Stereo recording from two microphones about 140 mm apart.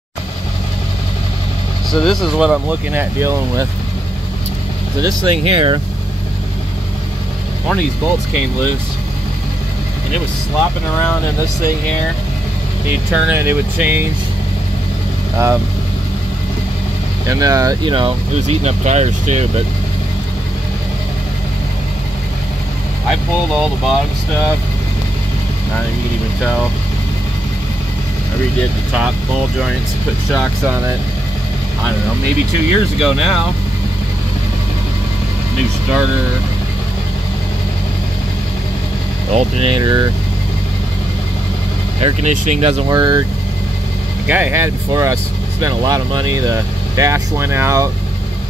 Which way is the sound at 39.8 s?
30° right (ahead or behind).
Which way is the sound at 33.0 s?
5° right (ahead or behind).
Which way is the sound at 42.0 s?
50° right (ahead or behind).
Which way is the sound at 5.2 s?
45° right (ahead or behind).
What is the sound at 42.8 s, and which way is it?
Speech, 30° right (ahead or behind).